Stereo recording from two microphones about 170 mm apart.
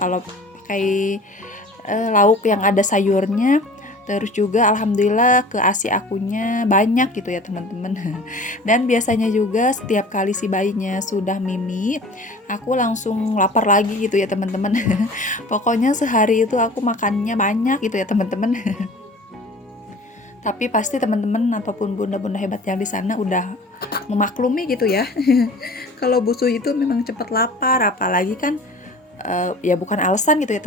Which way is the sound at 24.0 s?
50° left (ahead or behind).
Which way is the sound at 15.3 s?
45° left (ahead or behind).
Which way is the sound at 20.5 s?
45° left (ahead or behind).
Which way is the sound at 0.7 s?
50° left (ahead or behind).